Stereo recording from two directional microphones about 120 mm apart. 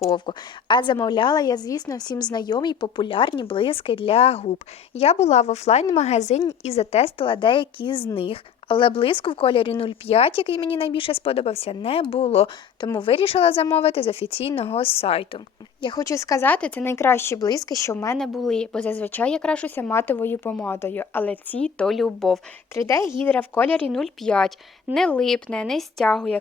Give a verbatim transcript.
упаковку. А замовляла я, звісно, всім знайомі популярні блиски для губ. Я була в офлайн-магазині і затестила деякі з них. Але блиску в кольорі нуль п'ять, який мені найбільше сподобався, не було, тому вирішила замовити з офіційного сайту. Я хочу сказати, це найкращі блиски, що в мене були, бо зазвичай я крашуся матовою помадою, але ці то любов. три де гідра в кольорі нуль п'ять, не липне, не стягує,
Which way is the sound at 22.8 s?
25° left (ahead or behind).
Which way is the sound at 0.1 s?
40° left (ahead or behind).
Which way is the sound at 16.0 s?
25° left (ahead or behind).